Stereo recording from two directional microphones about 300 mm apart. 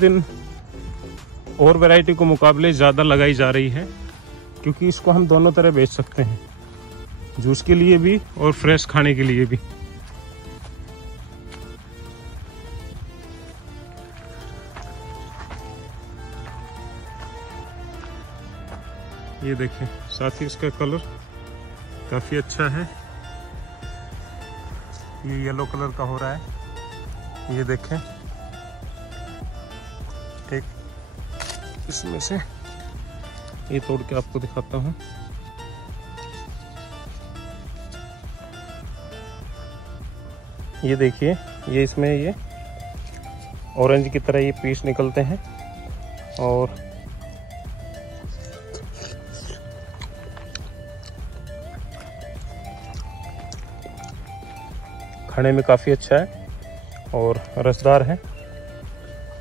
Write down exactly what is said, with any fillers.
दिन और वैरायटी को मुकाबले ज़्यादा लगाई जा रही है, क्योंकि इसको हम दोनों तरह बेच सकते हैं, जूस के लिए भी और फ्रेश खाने के लिए भी। ये देखें, साथ ही इसका कलर काफ़ी अच्छा है, ये येलो कलर का हो रहा है। ये देखें, एक इसमें से ये तोड़ के आपको दिखाता हूँ। ये देखिए, ये इसमें ये ऑरेंज की तरह ये पीस निकलते हैं और खाने में काफ़ी अच्छा है और रसदार है।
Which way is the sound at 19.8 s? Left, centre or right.
Centre.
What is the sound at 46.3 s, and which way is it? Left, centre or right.
Speech, centre.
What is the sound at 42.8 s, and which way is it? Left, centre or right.
Music, centre.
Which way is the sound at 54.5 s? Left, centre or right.
Centre.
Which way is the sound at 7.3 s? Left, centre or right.
Centre.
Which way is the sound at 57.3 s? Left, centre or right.
Centre.